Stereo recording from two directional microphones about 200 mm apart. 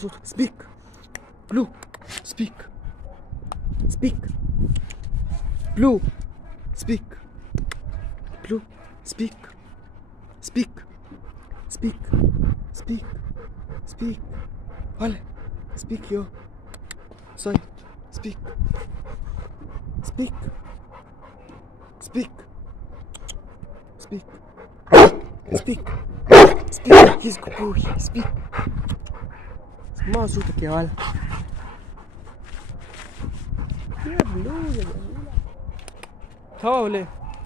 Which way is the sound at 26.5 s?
10° right (ahead or behind).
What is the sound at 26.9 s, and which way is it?
Dog, 10° left (ahead or behind).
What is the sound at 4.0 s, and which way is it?
Speech, 10° right (ahead or behind).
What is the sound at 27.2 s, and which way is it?
Speech, 10° right (ahead or behind).